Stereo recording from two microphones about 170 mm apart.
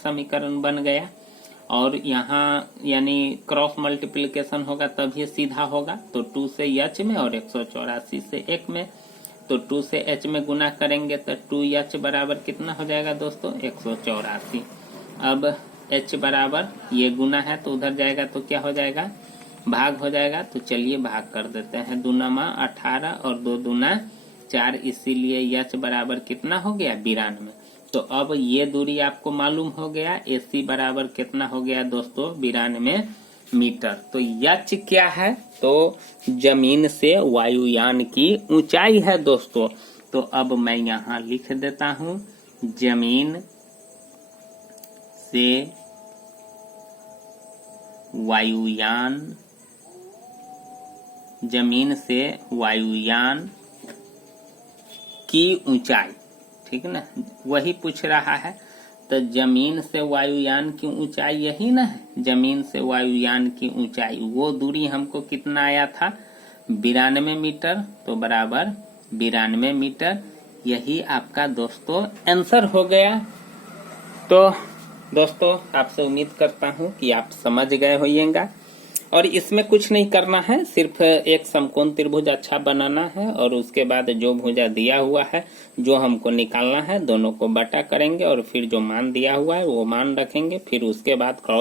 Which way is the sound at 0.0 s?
25° right (ahead or behind).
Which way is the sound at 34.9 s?
55° right (ahead or behind).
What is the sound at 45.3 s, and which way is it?
Speech, 20° right (ahead or behind).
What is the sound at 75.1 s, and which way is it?
Speech, 55° right (ahead or behind).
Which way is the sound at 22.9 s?
25° right (ahead or behind).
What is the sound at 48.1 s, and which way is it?
Speech, 20° right (ahead or behind).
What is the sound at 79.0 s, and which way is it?
Speech, 45° right (ahead or behind).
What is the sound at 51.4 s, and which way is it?
Speech, 15° right (ahead or behind).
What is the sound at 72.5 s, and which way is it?
Speech, 45° right (ahead or behind).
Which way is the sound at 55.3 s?
25° right (ahead or behind).